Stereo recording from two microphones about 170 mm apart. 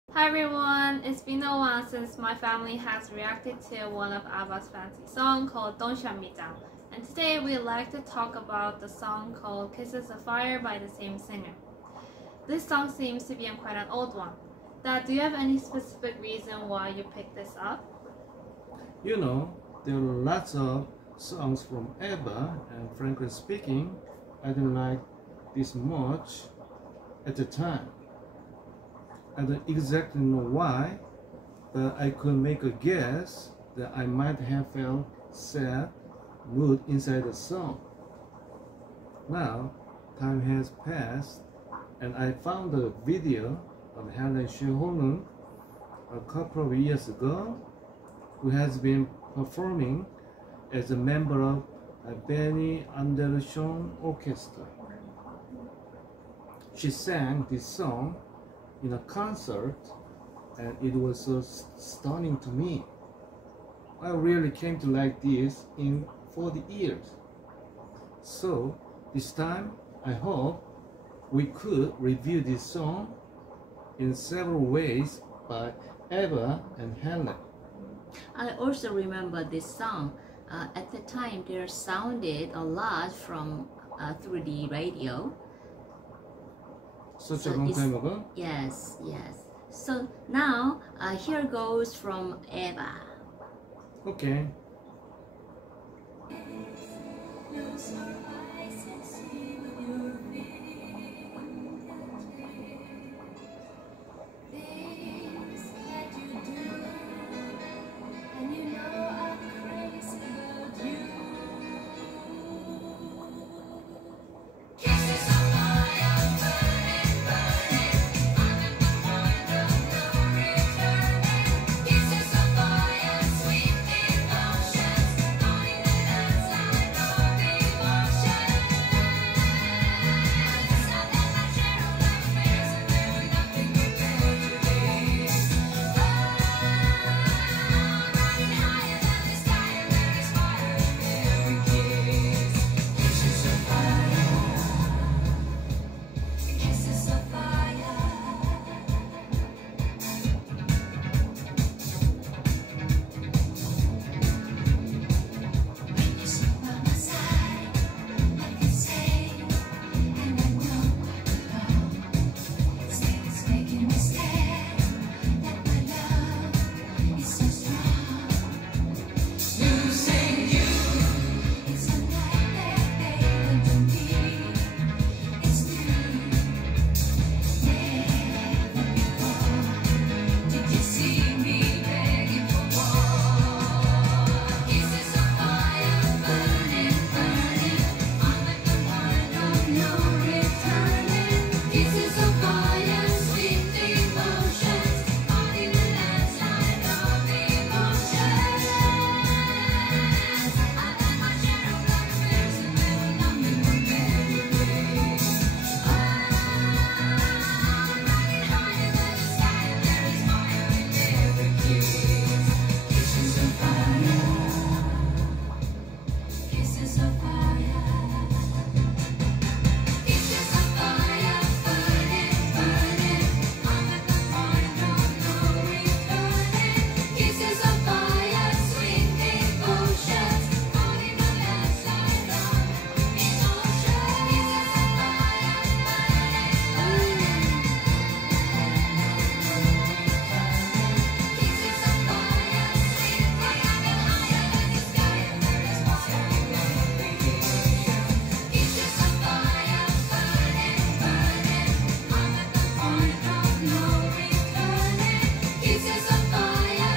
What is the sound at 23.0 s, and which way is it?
Speech, 20° left (ahead or behind).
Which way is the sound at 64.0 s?
20° left (ahead or behind).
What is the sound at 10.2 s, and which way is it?
A woman's voice, 20° right (ahead or behind).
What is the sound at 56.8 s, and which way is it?
Speech, 20° left (ahead or behind).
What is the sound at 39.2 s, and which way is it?
Speech, 20° left (ahead or behind).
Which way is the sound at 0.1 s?
20° right (ahead or behind).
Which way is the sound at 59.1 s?
20° left (ahead or behind).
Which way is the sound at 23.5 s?
20° left (ahead or behind).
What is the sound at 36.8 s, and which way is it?
Speech, 20° left (ahead or behind).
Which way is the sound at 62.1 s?
20° left (ahead or behind).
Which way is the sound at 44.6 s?
15° left (ahead or behind).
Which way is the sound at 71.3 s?
20° left (ahead or behind).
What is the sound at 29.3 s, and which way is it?
Speech, 20° left (ahead or behind).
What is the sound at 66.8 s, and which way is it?
Speech, 20° left (ahead or behind).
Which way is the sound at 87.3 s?
20° left (ahead or behind).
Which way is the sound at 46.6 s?
25° left (ahead or behind).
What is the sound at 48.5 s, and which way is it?
Speech, 20° left (ahead or behind).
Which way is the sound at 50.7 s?
20° left (ahead or behind).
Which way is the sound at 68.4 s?
20° left (ahead or behind).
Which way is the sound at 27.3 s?
20° left (ahead or behind).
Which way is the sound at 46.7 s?
20° left (ahead or behind).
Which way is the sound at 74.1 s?
20° left (ahead or behind).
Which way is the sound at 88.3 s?
Centre (ahead or behind).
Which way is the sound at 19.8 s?
20° left (ahead or behind).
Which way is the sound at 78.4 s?
Centre (ahead or behind).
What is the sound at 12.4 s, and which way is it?
A woman's voice, 20° right (ahead or behind).